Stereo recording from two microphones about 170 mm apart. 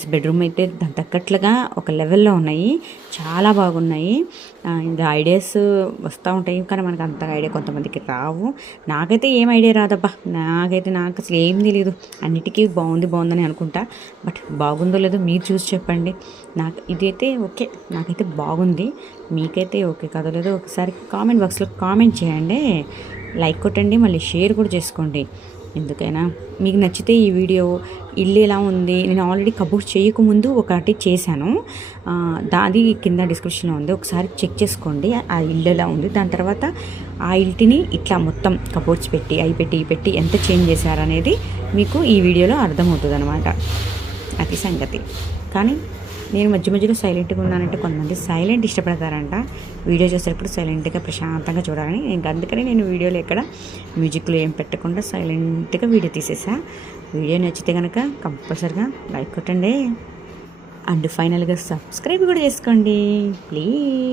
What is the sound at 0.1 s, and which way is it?
Speech, 15° right (ahead or behind).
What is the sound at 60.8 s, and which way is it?
Speech, 15° right (ahead or behind).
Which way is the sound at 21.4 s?
15° right (ahead or behind).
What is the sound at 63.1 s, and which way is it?
Speech, 10° right (ahead or behind).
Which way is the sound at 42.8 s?
15° right (ahead or behind).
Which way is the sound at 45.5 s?
15° right (ahead or behind).